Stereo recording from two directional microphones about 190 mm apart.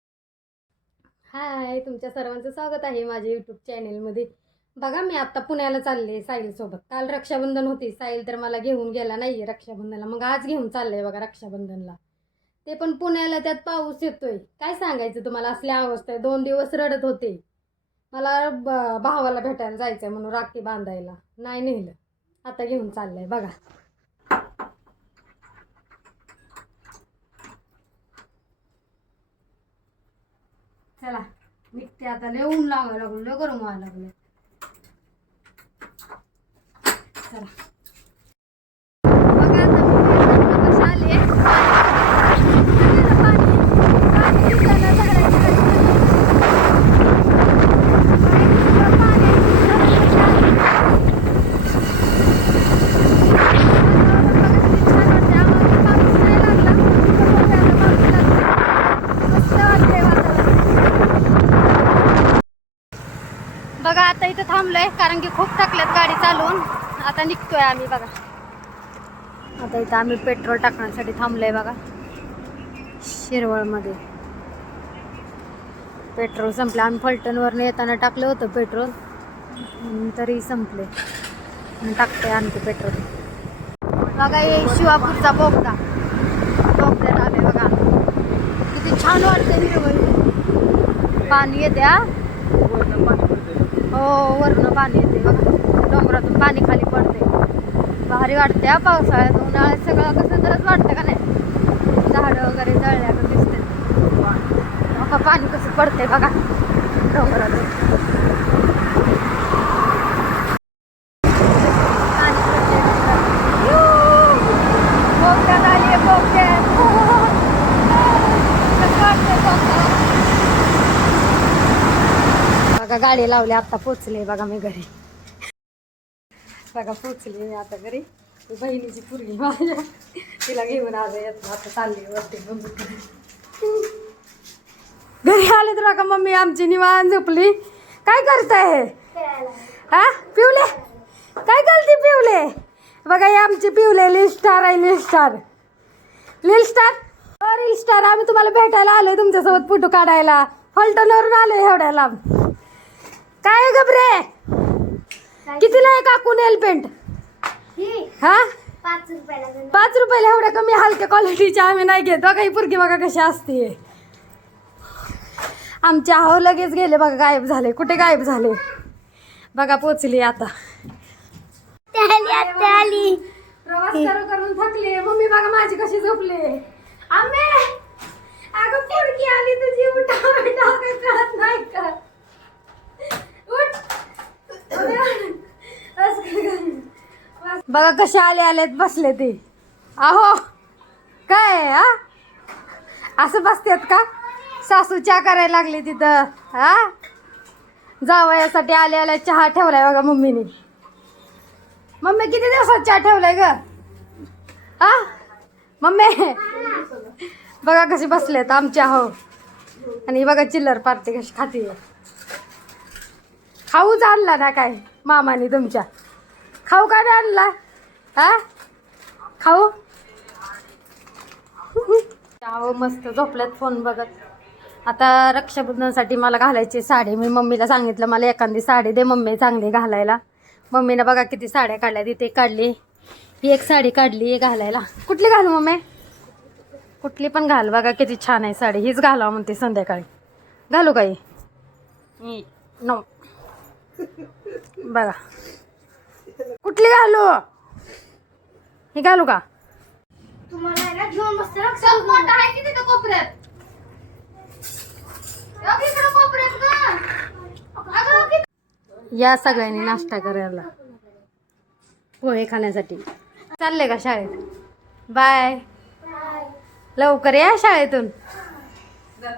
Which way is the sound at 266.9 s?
Centre (ahead or behind).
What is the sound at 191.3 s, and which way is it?
A child's voice, 15° left (ahead or behind).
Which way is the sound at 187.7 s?
30° left (ahead or behind).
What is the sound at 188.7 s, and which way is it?
Speech, 20° left (ahead or behind).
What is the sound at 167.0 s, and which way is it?
A woman's voice, 20° left (ahead or behind).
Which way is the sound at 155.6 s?
Centre (ahead or behind).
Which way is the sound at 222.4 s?
5° left (ahead or behind).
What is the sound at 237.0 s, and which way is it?
A woman's voice, 10° left (ahead or behind).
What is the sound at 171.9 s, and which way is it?
A child's voice, 5° right (ahead or behind).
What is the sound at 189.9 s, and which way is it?
A woman's voice, 5° left (ahead or behind).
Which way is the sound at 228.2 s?
5° left (ahead or behind).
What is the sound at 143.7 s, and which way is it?
A woman's voice, 15° left (ahead or behind).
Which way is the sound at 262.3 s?
10° right (ahead or behind).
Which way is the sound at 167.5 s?
5° left (ahead or behind).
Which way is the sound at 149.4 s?
20° left (ahead or behind).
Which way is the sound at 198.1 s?
10° left (ahead or behind).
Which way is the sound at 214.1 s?
15° left (ahead or behind).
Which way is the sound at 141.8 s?
5° left (ahead or behind).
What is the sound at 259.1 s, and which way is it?
A woman's voice, 15° right (ahead or behind).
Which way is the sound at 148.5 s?
30° left (ahead or behind).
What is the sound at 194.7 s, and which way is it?
A woman's voice, 5° left (ahead or behind).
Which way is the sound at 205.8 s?
10° left (ahead or behind).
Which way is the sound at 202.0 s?
10° right (ahead or behind).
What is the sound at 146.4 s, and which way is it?
A woman's voice, 5° left (ahead or behind).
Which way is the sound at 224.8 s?
Centre (ahead or behind).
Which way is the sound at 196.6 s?
15° left (ahead or behind).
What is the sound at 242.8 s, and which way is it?
Speech, 15° left (ahead or behind).